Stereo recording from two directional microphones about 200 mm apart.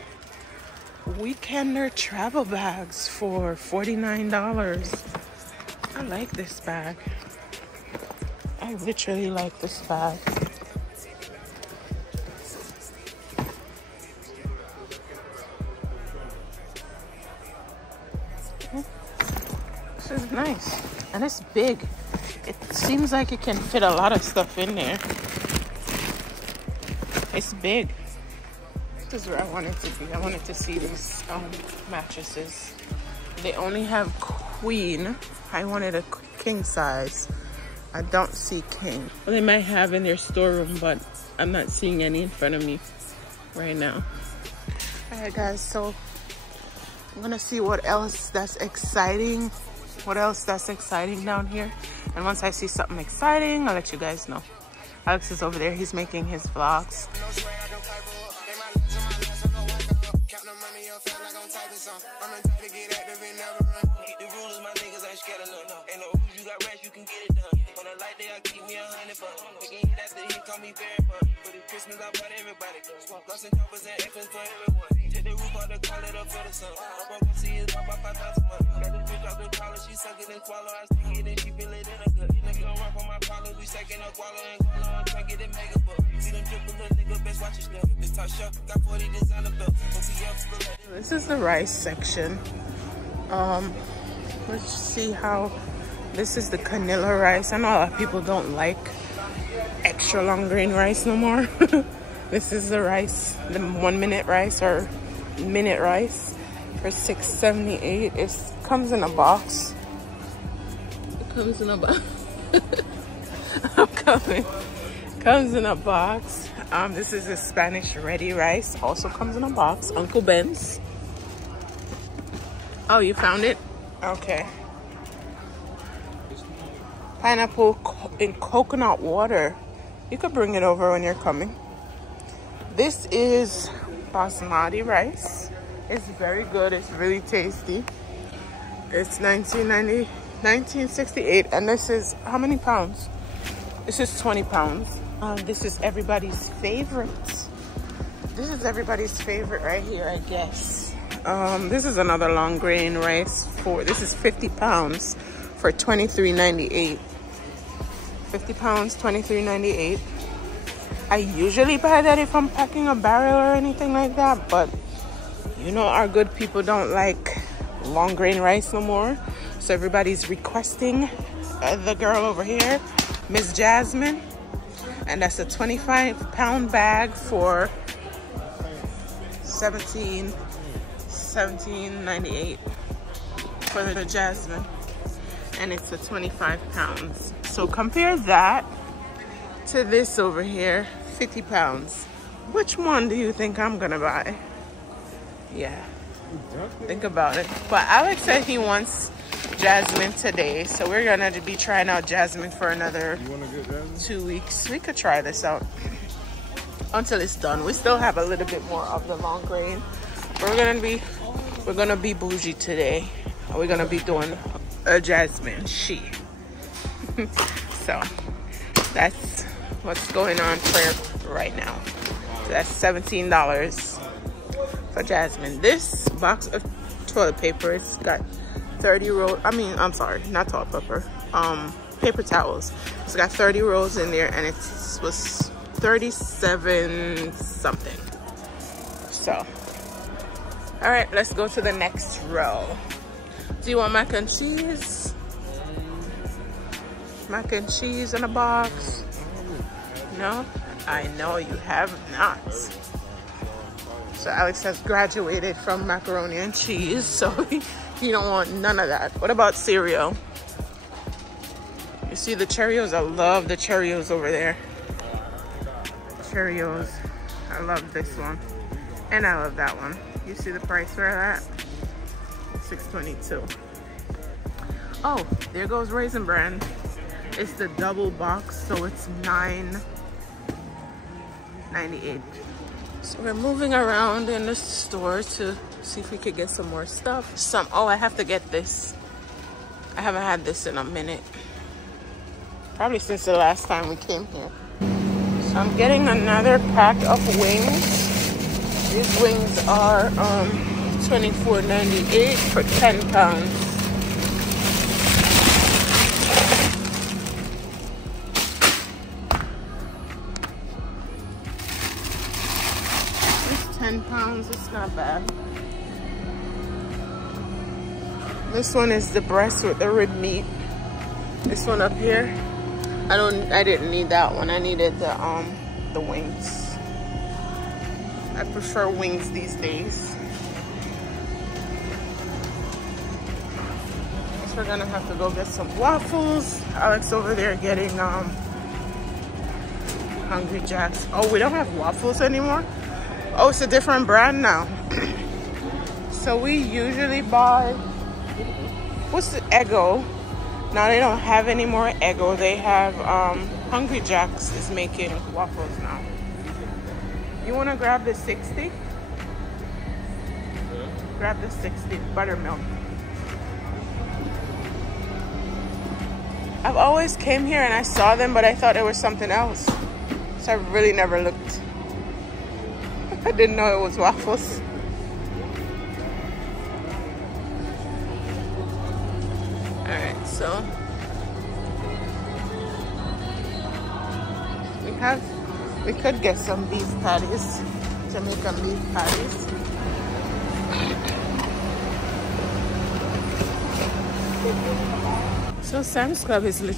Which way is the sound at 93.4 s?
20° right (ahead or behind).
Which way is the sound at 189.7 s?
5° left (ahead or behind).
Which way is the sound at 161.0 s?
5° right (ahead or behind).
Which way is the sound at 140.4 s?
Centre (ahead or behind).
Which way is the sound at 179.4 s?
20° right (ahead or behind).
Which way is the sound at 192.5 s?
5° right (ahead or behind).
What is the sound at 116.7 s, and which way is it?
Speech, 5° right (ahead or behind).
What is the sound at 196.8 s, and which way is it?
Speech, 5° right (ahead or behind).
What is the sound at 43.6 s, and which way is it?
Speech, 30° left (ahead or behind).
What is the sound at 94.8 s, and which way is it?
Speech, 20° right (ahead or behind).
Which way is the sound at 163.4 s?
Centre (ahead or behind).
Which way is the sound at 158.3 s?
Centre (ahead or behind).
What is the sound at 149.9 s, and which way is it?
Speech, 25° right (ahead or behind).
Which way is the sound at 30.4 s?
35° right (ahead or behind).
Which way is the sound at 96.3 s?
15° right (ahead or behind).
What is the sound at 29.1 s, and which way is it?
Speech, 15° right (ahead or behind).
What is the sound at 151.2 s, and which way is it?
Speech, 15° right (ahead or behind).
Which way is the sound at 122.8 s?
10° left (ahead or behind).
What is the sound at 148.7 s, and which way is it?
Speech, 10° right (ahead or behind).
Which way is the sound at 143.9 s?
Centre (ahead or behind).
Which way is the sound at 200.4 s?
5° right (ahead or behind).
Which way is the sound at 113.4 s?
15° left (ahead or behind).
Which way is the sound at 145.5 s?
5° right (ahead or behind).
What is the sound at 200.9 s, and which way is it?
Speech, 5° right (ahead or behind).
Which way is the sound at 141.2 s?
15° right (ahead or behind).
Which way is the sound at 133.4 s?
Centre (ahead or behind).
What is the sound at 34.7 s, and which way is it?
Speech, 5° right (ahead or behind).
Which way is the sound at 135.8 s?
15° left (ahead or behind).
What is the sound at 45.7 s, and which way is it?
Speech, 15° right (ahead or behind).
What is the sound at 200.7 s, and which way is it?
Speech, 5° left (ahead or behind).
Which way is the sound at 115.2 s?
Centre (ahead or behind).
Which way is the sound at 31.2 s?
Centre (ahead or behind).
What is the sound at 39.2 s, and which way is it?
Speech, 30° left (ahead or behind).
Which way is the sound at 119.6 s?
10° left (ahead or behind).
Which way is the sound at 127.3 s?
10° right (ahead or behind).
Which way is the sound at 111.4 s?
25° left (ahead or behind).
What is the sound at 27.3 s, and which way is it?
Speech, 5° right (ahead or behind).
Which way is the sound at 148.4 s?
25° right (ahead or behind).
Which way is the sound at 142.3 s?
Centre (ahead or behind).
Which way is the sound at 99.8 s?
5° right (ahead or behind).